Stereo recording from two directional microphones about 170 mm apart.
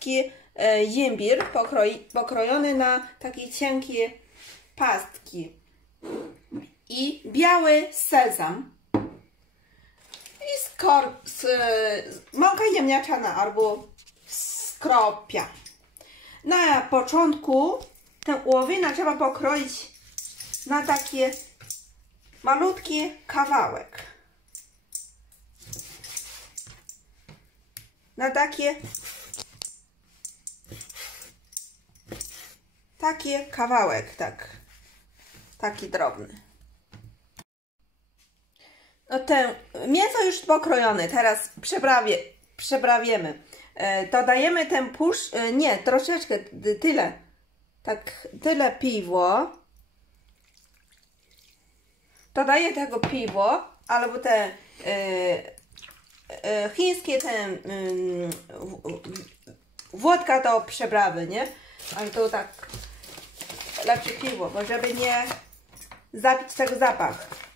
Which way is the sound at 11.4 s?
55° left (ahead or behind).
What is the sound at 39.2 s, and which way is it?
Speech, 20° left (ahead or behind).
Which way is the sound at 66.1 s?
15° left (ahead or behind).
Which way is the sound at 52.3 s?
10° left (ahead or behind).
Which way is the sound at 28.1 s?
20° left (ahead or behind).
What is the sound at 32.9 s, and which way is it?
A woman's voice, 20° left (ahead or behind).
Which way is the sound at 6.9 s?
65° left (ahead or behind).